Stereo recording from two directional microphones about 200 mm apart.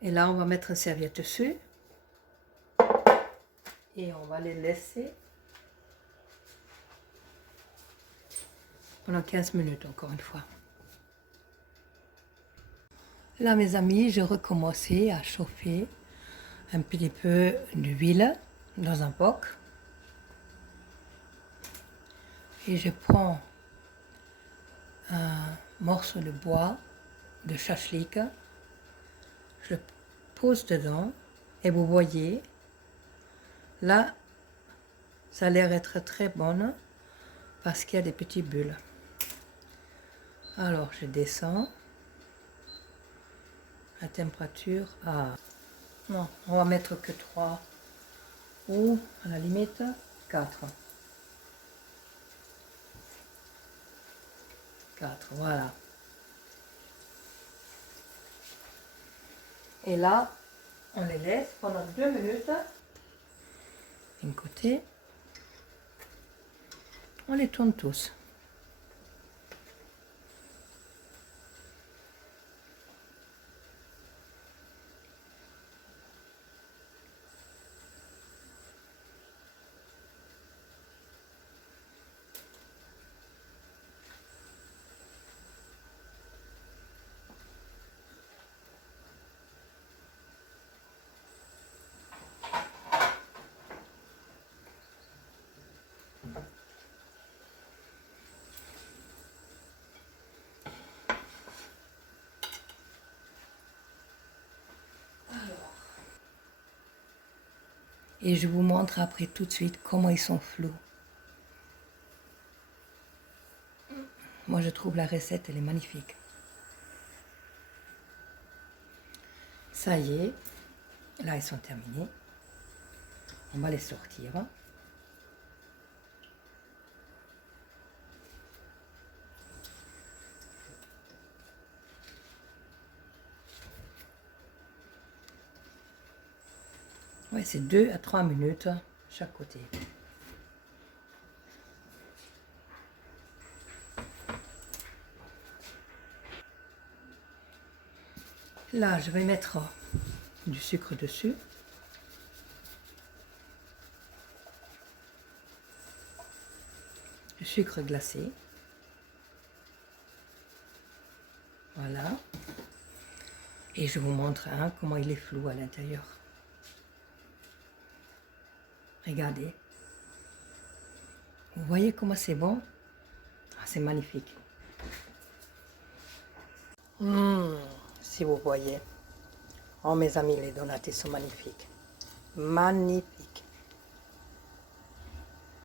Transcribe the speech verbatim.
Et là, on va mettre une serviette dessus. Et on va les laisser pendant quinze minutes, encore une fois. Là, mes amis, je recommençais à chauffer un petit peu d'huile dans un wok. Et je prends un morceau de bois de shashlik, je le pose dedans et vous voyez, là, ça a l'air d'être très bon parce qu'il y a des petites bulles. Alors, je descends. La température à... Non, on va mettre que trois ou à la limite quatre. quatre, voilà. Et là, on les laisse pendant deux minutes. D'un côté. On les tourne tous. Et je vous montre après tout de suite comment ils sont flous. Moi, je trouve la recette, elle est magnifique. Ça y est, là, ils sont terminés. On va les sortir. Ouais, c'est deux à trois minutes chaque côté. Là, je vais mettre du sucre dessus. Du sucre glacé. Voilà. Et je vous montre hein, comment il est flou à l'intérieur. Regardez. Vous voyez comment c'est bon? Ah, c'est magnifique. Mmh, si vous voyez. Oh mes amis, les donuts sont magnifiques. Magnifiques.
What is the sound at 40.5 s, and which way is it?
Speech, 55° right (ahead or behind).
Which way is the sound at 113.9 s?
50° right (ahead or behind).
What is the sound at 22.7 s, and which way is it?
Speech, 50° right (ahead or behind).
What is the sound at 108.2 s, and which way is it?
Speech, 50° right (ahead or behind).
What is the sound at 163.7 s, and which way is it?
Speech, 55° right (ahead or behind).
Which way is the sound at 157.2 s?
60° right (ahead or behind).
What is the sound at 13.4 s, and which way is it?
Speech, 45° right (ahead or behind).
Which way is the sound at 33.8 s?
55° right (ahead or behind).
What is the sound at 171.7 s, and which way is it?
Speech, 55° right (ahead or behind).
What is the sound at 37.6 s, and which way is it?
Speech, 55° right (ahead or behind).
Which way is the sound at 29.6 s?
55° right (ahead or behind).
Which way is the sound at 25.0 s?
55° right (ahead or behind).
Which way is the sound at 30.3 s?
55° right (ahead or behind).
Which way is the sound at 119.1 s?
55° right (ahead or behind).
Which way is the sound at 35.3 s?
55° right (ahead or behind).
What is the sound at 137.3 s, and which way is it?
Speech, 60° right (ahead or behind).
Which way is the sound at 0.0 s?
60° right (ahead or behind).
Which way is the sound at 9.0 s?
60° right (ahead or behind).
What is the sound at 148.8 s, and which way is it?
Speech, 60° right (ahead or behind).